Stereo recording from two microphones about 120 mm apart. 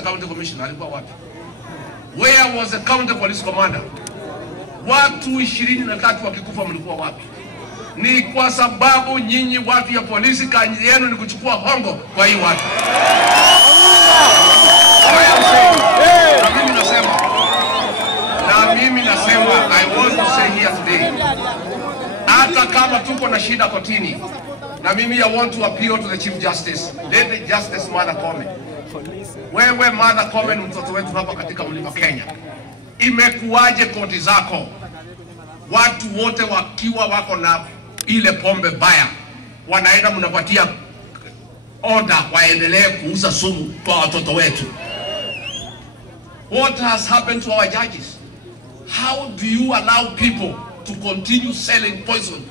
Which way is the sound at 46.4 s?
25° left (ahead or behind).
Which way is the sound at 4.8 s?
30° left (ahead or behind).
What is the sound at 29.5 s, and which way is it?
A man's voice, 25° left (ahead or behind).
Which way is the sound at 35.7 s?
25° left (ahead or behind).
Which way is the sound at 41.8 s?
25° left (ahead or behind).